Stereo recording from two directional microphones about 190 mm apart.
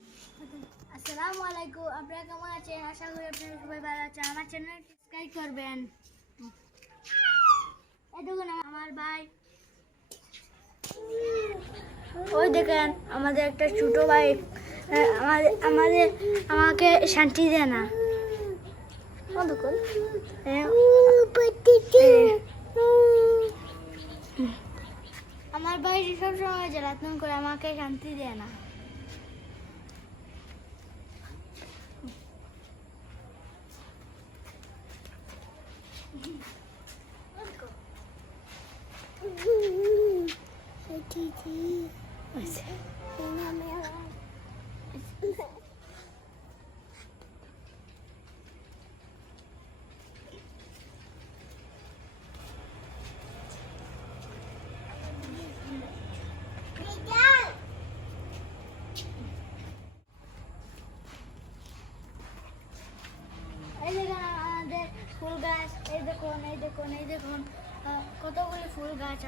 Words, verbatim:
আসসালামু আলাইকুম, আপনারা কেমন আছেন? আশা করি আপনারা সবাই ভালো আছেন। আমার চ্যানেল সাবস্ক্রাইব করবেন। এই দেখুন আমার ভাই, ওই দেখেন আমাদের একটা ছোট ভাই আমাদের আমাদের আমাকে শান্তি দেয় না। দেখুন আমার ভাই সবসময় জ্বালাতন করে, আমাকে শান্তি দেয় না। ফুল গাছ, এই দেখুন এই দেখুন এই দেখুন কতগুলি ফুল গাছ।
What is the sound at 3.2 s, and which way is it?
A woman's voice, 5° left (ahead or behind).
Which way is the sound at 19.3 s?
Centre (ahead or behind).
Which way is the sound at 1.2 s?
20° left (ahead or behind).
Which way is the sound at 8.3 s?
20° left (ahead or behind).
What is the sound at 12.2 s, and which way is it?
A woman's voice, centre (ahead or behind).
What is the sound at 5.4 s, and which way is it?
Speech, 15° left (ahead or behind).